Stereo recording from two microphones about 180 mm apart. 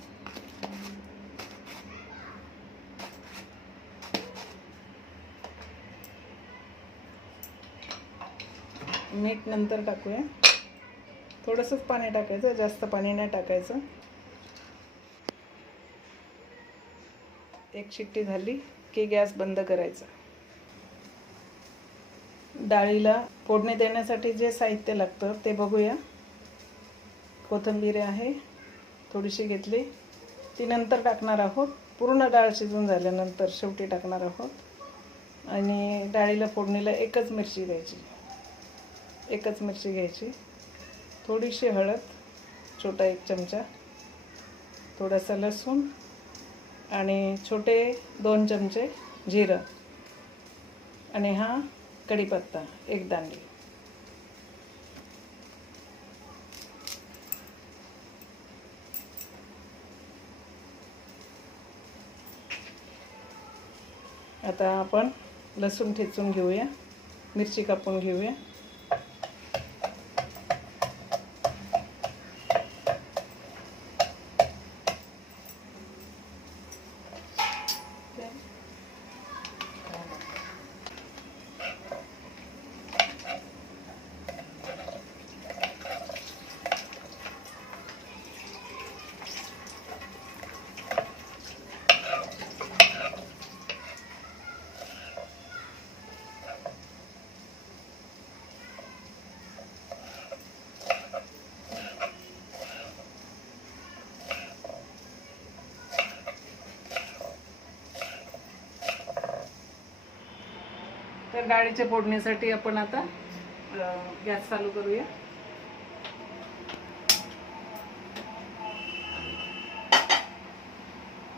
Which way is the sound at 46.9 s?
35° left (ahead or behind).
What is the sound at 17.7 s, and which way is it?
Speech, centre (ahead or behind).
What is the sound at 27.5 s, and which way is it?
Speech, 20° left (ahead or behind).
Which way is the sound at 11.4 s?
30° left (ahead or behind).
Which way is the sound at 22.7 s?
25° left (ahead or behind).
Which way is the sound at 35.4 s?
25° left (ahead or behind).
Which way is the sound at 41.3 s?
30° left (ahead or behind).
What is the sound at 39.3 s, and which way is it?
Speech, 30° left (ahead or behind).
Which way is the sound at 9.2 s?
30° left (ahead or behind).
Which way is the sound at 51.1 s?
30° left (ahead or behind).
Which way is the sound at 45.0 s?
30° left (ahead or behind).